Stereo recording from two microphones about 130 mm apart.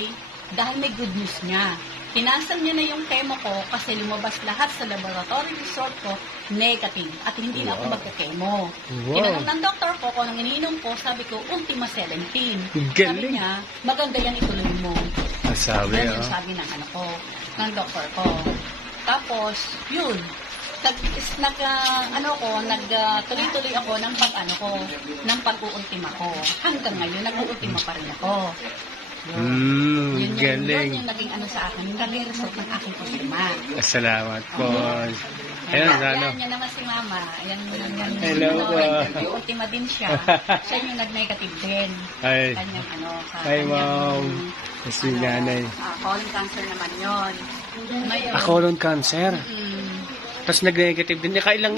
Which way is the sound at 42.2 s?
5° right (ahead or behind).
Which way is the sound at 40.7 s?
25° right (ahead or behind).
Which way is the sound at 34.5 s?
5° right (ahead or behind).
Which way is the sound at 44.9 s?
10° right (ahead or behind).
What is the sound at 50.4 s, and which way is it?
Speech, 5° right (ahead or behind).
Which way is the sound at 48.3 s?
15° right (ahead or behind).